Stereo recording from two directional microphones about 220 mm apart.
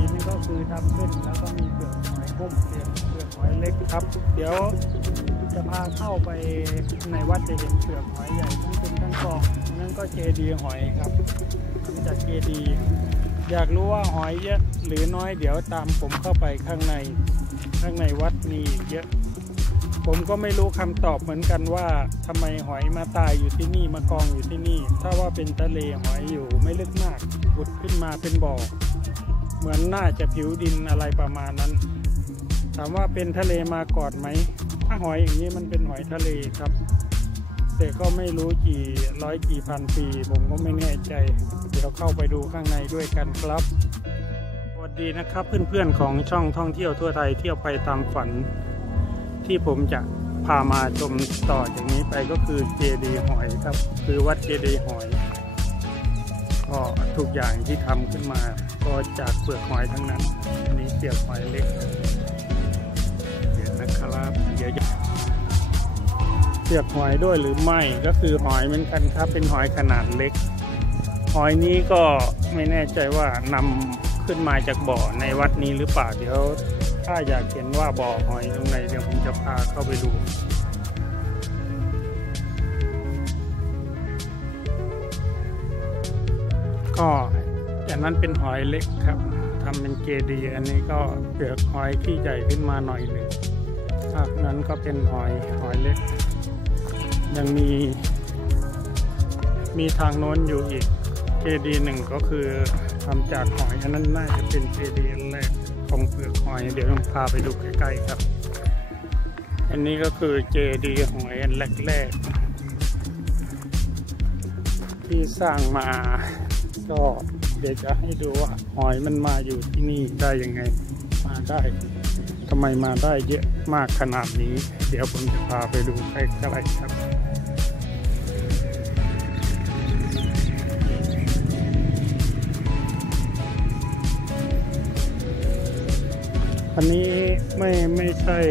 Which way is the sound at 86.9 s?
5° left (ahead or behind).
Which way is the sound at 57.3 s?
5° left (ahead or behind).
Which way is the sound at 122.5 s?
20° right (ahead or behind).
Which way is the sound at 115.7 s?
10° right (ahead or behind).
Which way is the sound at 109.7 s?
5° right (ahead or behind).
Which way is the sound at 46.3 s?
Centre (ahead or behind).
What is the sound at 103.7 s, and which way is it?
Music, 10° right (ahead or behind).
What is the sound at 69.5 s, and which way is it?
Speech, 15° right (ahead or behind).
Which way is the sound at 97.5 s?
5° left (ahead or behind).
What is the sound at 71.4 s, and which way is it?
Speech, 10° right (ahead or behind).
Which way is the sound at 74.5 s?
Centre (ahead or behind).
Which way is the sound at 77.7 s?
Centre (ahead or behind).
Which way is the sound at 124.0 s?
Centre (ahead or behind).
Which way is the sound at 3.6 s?
5° left (ahead or behind).